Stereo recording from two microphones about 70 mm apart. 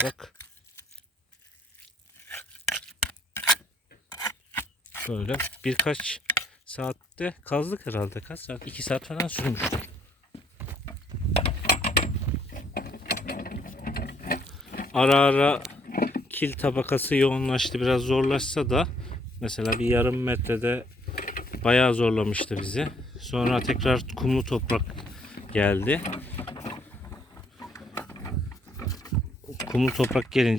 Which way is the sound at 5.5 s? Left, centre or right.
Centre.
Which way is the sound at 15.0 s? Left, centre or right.
Centre.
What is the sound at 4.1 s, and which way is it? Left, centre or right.
Filing, left.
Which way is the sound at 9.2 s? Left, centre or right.
Left.